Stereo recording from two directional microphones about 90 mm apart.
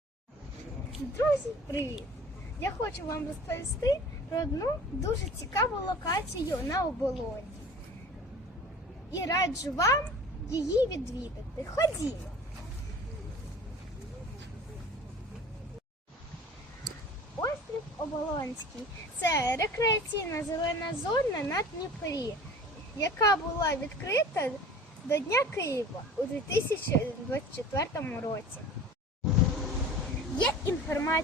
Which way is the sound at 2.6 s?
35° left (ahead or behind).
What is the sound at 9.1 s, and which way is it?
A woman's voice, 40° left (ahead or behind).